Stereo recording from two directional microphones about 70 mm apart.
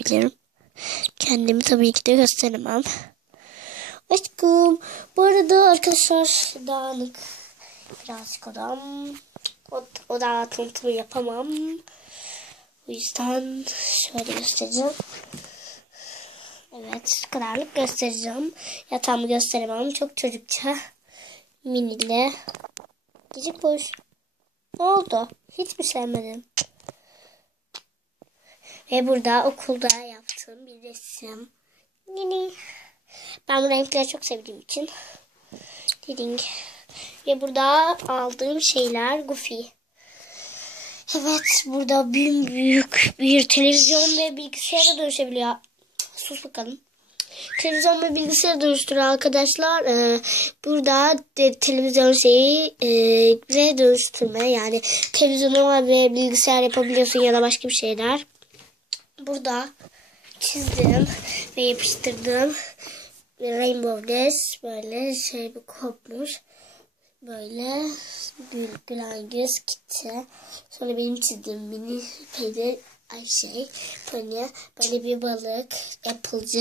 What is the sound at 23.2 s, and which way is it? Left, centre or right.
Speech, right.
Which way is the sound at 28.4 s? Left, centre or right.
Right.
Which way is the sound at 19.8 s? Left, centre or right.
Right.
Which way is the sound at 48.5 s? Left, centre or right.
Centre.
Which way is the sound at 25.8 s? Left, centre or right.
Right.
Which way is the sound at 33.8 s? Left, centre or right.
Right.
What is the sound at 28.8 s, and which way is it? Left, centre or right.
Speech, right.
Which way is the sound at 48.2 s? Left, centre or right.
Right.